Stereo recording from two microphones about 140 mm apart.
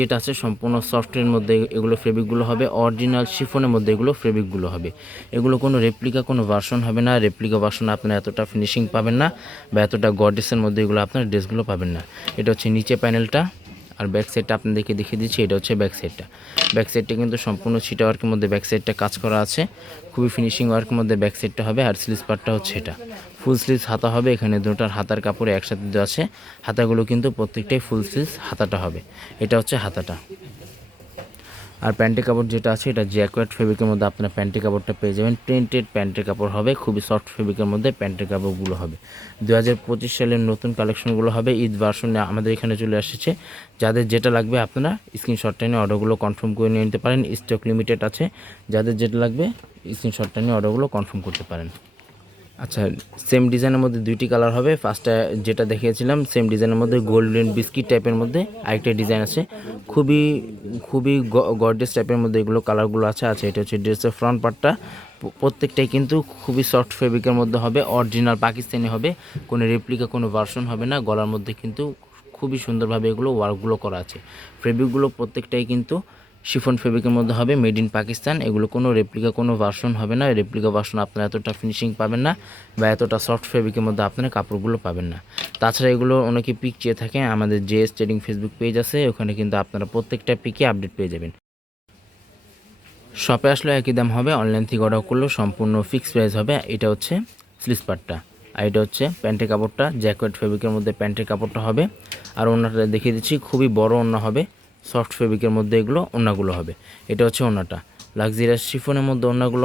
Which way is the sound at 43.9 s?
10° right (ahead or behind).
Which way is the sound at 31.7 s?
15° right (ahead or behind).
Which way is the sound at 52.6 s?
5° right (ahead or behind).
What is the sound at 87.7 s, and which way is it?
Speech, 10° right (ahead or behind).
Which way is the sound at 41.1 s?
Centre (ahead or behind).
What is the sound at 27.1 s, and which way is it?
Speech, 15° right (ahead or behind).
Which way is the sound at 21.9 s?
10° right (ahead or behind).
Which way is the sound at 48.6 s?
30° right (ahead or behind).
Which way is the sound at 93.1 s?
5° right (ahead or behind).